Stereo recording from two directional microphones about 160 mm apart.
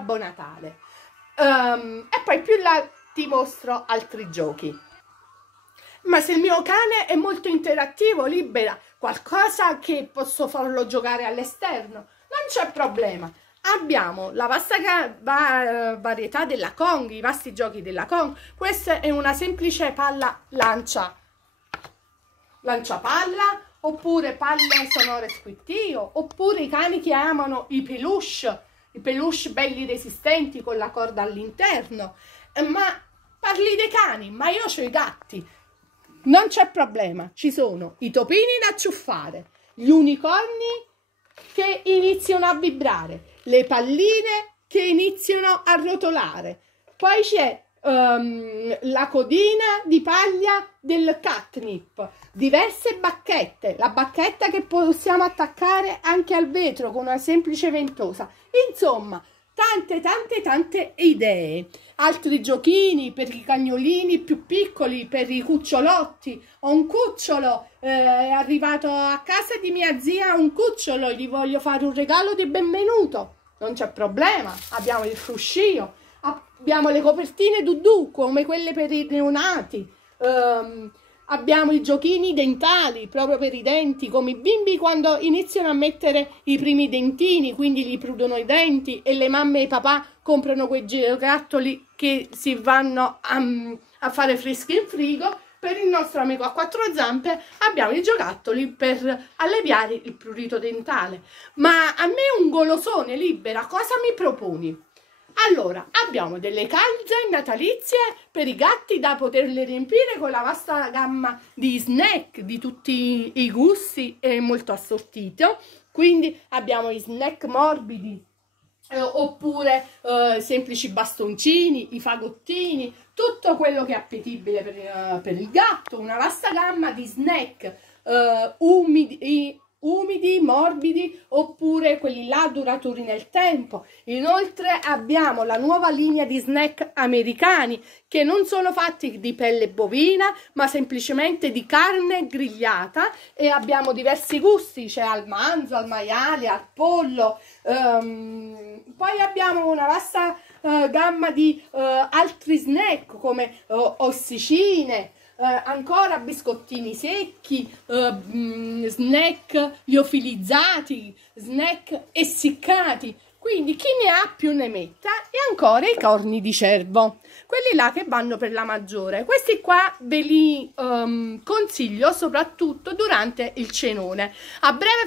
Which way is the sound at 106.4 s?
20° left (ahead or behind).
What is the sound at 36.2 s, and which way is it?
A woman's voice, 35° right (ahead or behind).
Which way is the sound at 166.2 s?
40° right (ahead or behind).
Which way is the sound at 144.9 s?
15° right (ahead or behind).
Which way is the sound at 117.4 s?
10° left (ahead or behind).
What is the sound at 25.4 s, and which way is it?
Speech, 10° left (ahead or behind).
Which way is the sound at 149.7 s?
50° right (ahead or behind).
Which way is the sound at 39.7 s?
40° right (ahead or behind).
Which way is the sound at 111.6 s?
55° left (ahead or behind).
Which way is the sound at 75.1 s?
10° right (ahead or behind).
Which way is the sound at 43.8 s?
55° right (ahead or behind).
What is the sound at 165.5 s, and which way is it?
Speech, centre (ahead or behind).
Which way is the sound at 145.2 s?
35° right (ahead or behind).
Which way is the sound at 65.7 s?
60° right (ahead or behind).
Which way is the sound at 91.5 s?
5° right (ahead or behind).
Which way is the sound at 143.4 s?
35° left (ahead or behind).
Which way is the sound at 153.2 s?
45° right (ahead or behind).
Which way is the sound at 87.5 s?
45° right (ahead or behind).